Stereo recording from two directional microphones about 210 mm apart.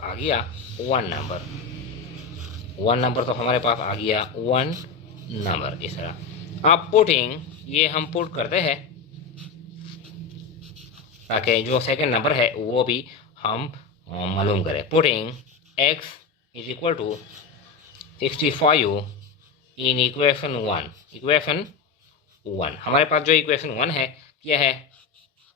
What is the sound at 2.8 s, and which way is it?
A man's voice, 25° left (ahead or behind).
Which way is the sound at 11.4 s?
35° left (ahead or behind).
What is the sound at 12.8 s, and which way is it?
Speech, 25° left (ahead or behind).